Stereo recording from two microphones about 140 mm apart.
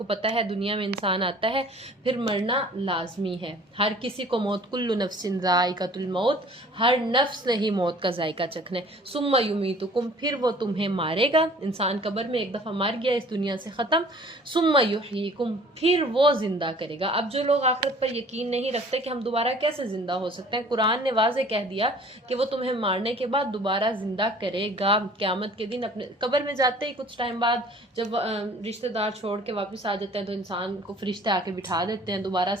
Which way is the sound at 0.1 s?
40° right (ahead or behind).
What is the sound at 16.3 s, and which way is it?
A woman's voice, 35° right (ahead or behind).